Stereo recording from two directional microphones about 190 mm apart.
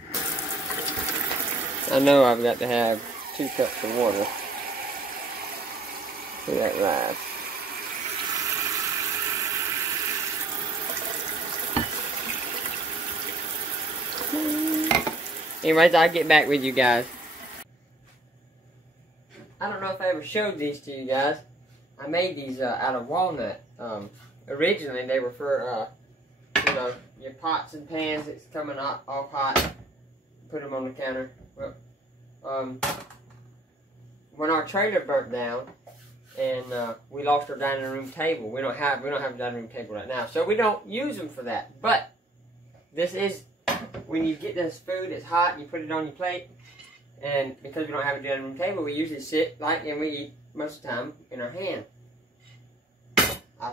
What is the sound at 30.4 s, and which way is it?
Speech, 20° left (ahead or behind).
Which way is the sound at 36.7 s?
10° left (ahead or behind).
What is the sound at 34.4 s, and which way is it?
Speech, 15° left (ahead or behind).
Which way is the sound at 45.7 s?
5° left (ahead or behind).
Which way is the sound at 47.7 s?
10° left (ahead or behind).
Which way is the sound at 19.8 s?
10° left (ahead or behind).